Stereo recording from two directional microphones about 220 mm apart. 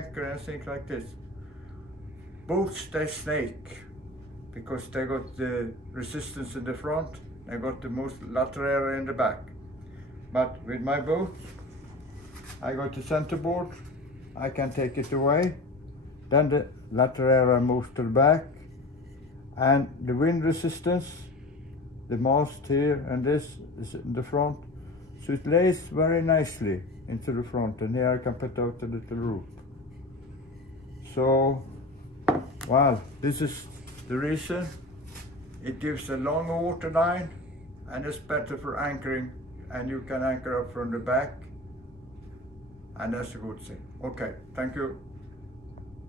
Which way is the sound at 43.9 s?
5° right (ahead or behind).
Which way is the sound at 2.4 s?
Centre (ahead or behind).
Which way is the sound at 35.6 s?
5° right (ahead or behind).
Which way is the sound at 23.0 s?
15° left (ahead or behind).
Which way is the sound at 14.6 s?
15° left (ahead or behind).